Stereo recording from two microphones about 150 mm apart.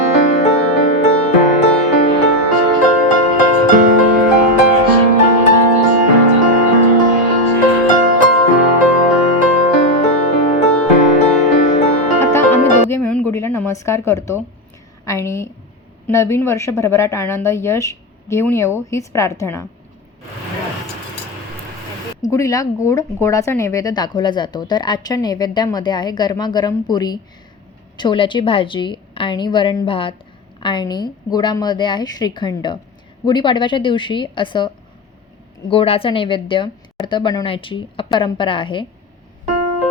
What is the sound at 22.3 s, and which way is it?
A woman's voice, 20° left (ahead or behind).